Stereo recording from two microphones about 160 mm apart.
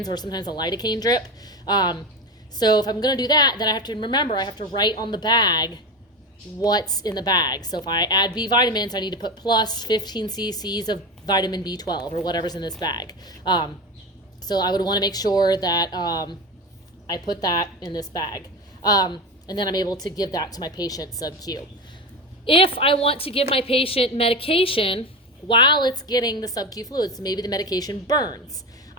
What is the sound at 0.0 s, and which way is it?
A woman's voice, 25° left (ahead or behind).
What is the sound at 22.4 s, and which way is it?
A woman's voice, 35° left (ahead or behind).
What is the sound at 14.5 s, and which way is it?
A woman's voice, 25° left (ahead or behind).